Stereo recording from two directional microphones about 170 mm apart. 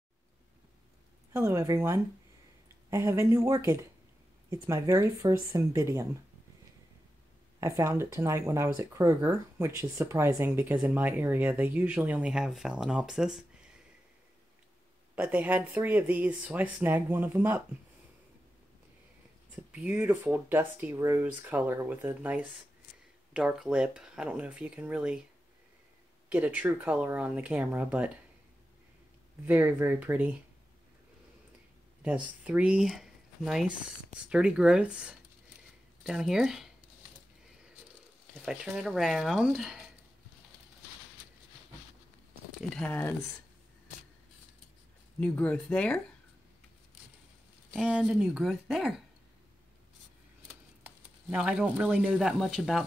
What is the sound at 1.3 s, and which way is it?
Speech, 15° right (ahead or behind).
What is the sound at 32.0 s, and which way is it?
Speech, 10° right (ahead or behind).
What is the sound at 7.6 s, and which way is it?
Speech, 15° right (ahead or behind).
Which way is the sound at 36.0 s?
5° right (ahead or behind).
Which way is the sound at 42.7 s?
5° left (ahead or behind).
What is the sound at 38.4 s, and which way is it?
Speech, 5° right (ahead or behind).